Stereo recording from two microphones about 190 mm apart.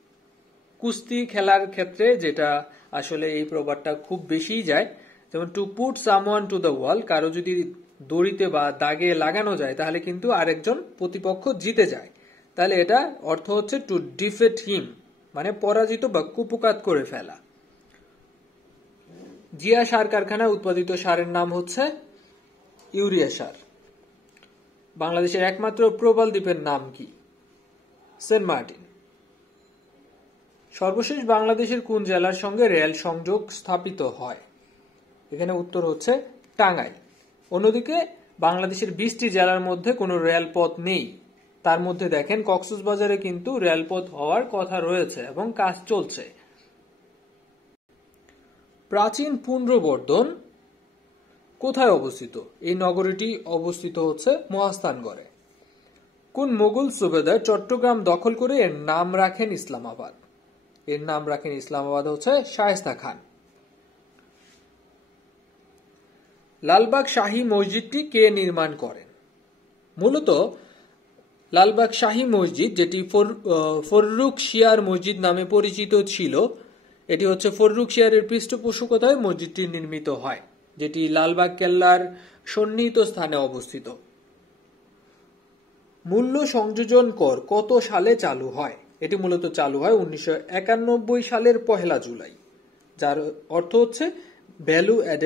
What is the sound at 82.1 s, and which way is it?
Speech, centre (ahead or behind).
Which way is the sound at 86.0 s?
15° left (ahead or behind).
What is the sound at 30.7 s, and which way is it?
A man's voice, 15° left (ahead or behind).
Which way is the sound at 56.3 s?
15° left (ahead or behind).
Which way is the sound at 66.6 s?
10° left (ahead or behind).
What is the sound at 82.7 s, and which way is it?
A man's voice, 20° left (ahead or behind).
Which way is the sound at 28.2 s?
20° left (ahead or behind).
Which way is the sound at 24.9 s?
10° left (ahead or behind).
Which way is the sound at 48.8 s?
15° left (ahead or behind).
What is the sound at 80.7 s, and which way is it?
Speech, 30° right (ahead or behind).